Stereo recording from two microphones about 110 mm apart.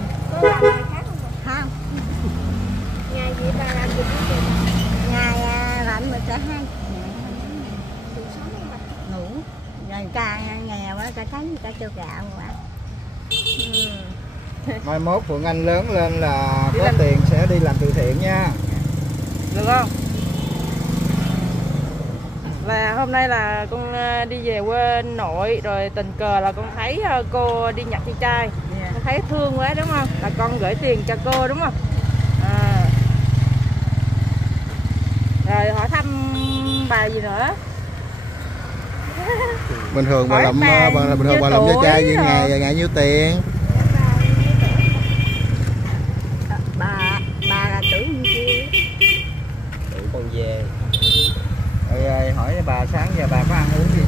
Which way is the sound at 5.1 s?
30° right (ahead or behind).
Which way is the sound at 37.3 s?
40° right (ahead or behind).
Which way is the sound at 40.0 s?
25° right (ahead or behind).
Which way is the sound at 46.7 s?
15° right (ahead or behind).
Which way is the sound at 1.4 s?
35° right (ahead or behind).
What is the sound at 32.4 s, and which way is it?
Vehicle, 20° right (ahead or behind).